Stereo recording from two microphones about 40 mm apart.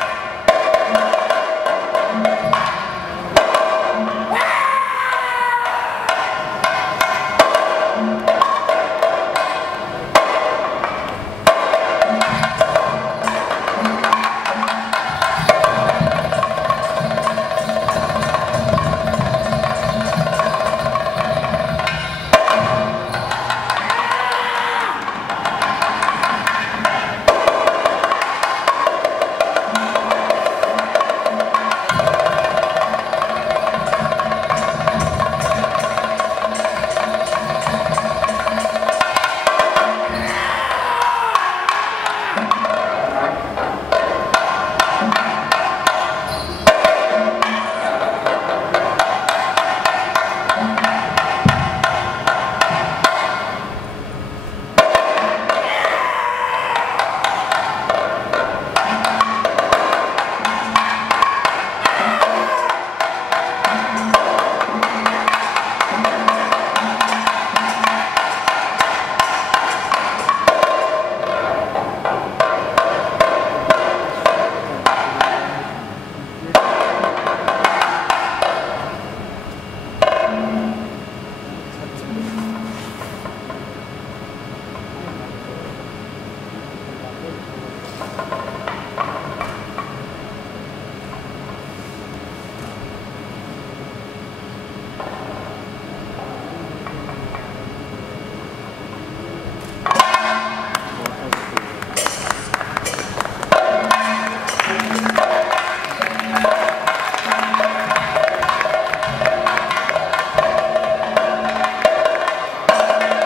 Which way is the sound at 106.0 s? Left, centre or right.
Centre.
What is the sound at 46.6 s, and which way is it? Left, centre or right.
Music, centre.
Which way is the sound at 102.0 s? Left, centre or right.
Left.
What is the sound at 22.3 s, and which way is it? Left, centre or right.
Music, centre.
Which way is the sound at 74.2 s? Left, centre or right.
Centre.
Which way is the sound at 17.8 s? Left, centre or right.
Centre.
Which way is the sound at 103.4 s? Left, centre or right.
Centre.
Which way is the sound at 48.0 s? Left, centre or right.
Centre.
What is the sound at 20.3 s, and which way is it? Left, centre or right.
Music, centre.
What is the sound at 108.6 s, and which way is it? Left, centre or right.
Music, centre.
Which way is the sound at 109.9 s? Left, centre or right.
Centre.